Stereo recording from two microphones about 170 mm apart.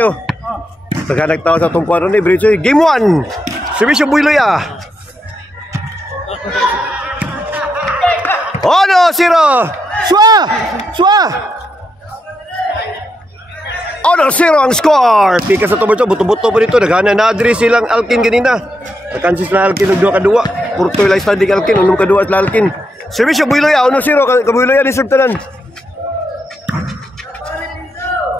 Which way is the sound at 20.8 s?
Centre (ahead or behind).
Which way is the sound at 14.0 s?
5° left (ahead or behind).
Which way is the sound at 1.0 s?
5° left (ahead or behind).